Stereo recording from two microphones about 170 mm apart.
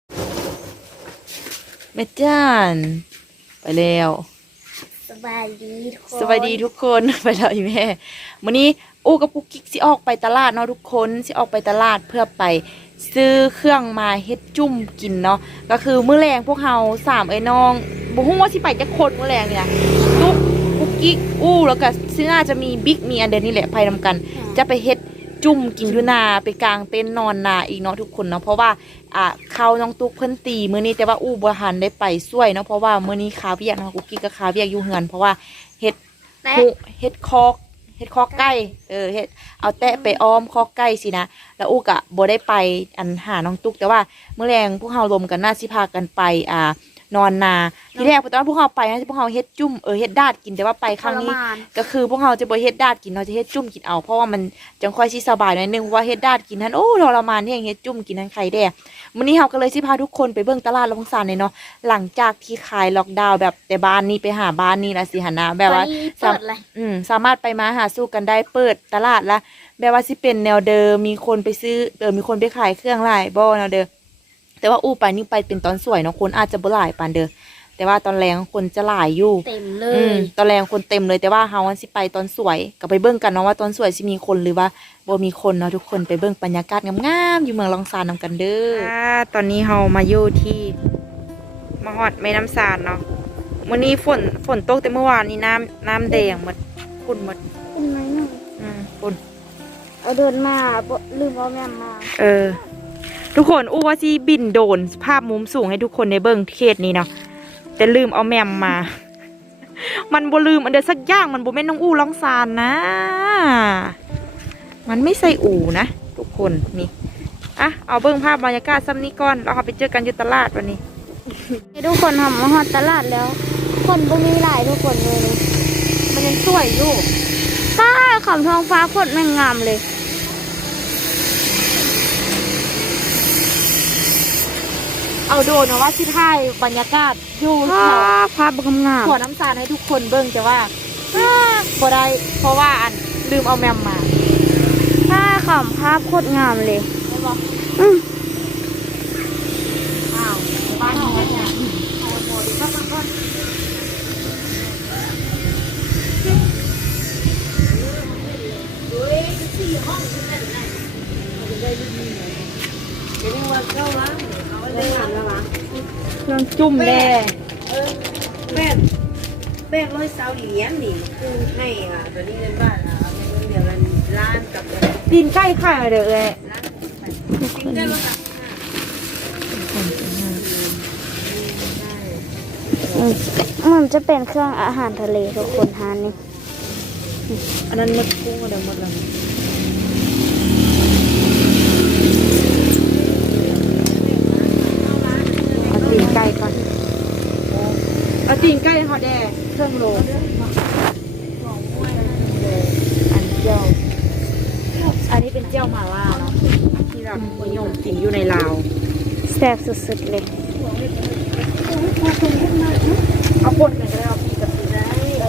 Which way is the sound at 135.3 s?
10° right (ahead or behind).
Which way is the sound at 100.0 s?
25° left (ahead or behind).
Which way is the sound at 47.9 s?
Centre (ahead or behind).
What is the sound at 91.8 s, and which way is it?
Speech, 5° right (ahead or behind).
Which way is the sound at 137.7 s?
Centre (ahead or behind).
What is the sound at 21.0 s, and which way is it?
Speech, 5° right (ahead or behind).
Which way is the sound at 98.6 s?
5° right (ahead or behind).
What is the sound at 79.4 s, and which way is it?
Speech, 25° right (ahead or behind).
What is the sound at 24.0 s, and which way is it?
A woman's voice, centre (ahead or behind).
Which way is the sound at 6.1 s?
Centre (ahead or behind).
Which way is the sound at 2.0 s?
Centre (ahead or behind).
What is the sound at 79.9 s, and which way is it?
Speech, centre (ahead or behind).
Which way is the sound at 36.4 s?
20° right (ahead or behind).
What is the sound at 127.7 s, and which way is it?
Speech, centre (ahead or behind).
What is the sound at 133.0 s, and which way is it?
Spray, 60° right (ahead or behind).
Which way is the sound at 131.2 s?
60° right (ahead or behind).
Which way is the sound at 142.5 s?
5° right (ahead or behind).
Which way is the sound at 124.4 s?
20° right (ahead or behind).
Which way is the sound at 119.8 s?
5° right (ahead or behind).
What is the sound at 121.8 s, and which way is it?
Speech, 5° right (ahead or behind).